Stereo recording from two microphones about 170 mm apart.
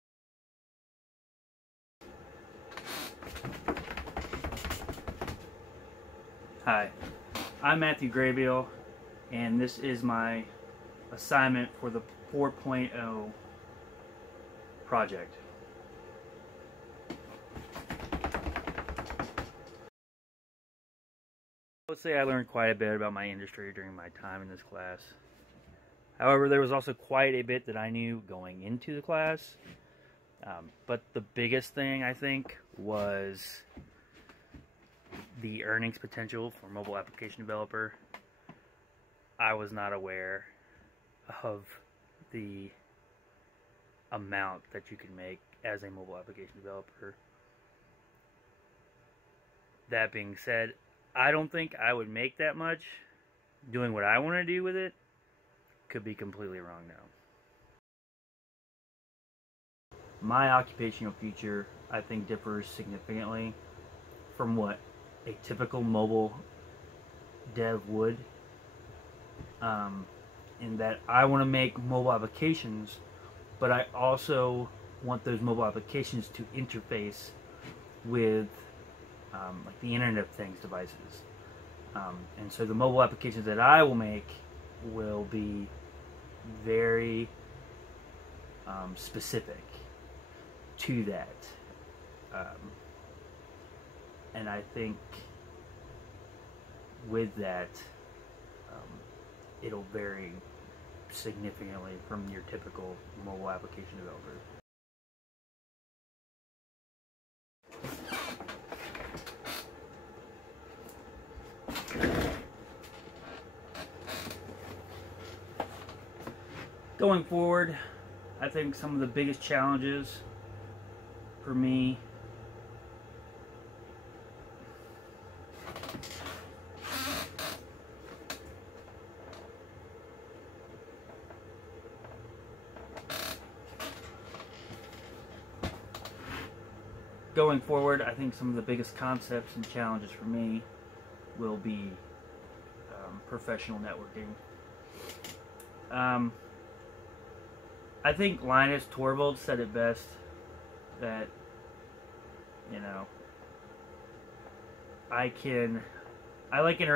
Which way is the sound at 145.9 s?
10° right (ahead or behind).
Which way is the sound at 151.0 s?
10° right (ahead or behind).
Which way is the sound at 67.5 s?
15° right (ahead or behind).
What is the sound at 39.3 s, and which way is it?
Speech, 10° right (ahead or behind).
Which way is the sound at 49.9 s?
10° right (ahead or behind).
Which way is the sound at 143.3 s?
10° right (ahead or behind).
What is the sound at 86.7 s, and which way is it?
Speech, 20° right (ahead or behind).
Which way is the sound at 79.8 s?
15° right (ahead or behind).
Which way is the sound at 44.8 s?
10° right (ahead or behind).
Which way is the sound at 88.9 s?
20° right (ahead or behind).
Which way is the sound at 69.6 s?
15° right (ahead or behind).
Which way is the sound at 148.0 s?
10° right (ahead or behind).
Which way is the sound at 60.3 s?
15° right (ahead or behind).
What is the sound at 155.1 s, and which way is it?
Speech, 10° right (ahead or behind).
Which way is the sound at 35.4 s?
15° right (ahead or behind).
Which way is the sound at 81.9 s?
20° right (ahead or behind).